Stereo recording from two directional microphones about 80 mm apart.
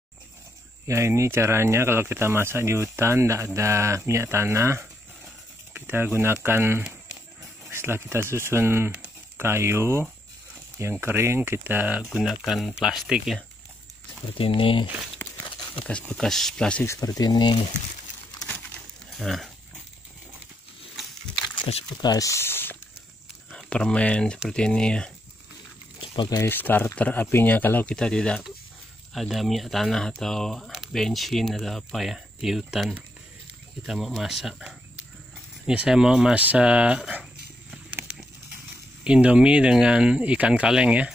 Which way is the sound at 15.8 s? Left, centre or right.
Centre.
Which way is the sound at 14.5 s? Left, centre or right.
Left.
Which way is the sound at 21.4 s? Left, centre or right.
Left.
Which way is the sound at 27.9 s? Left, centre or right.
Centre.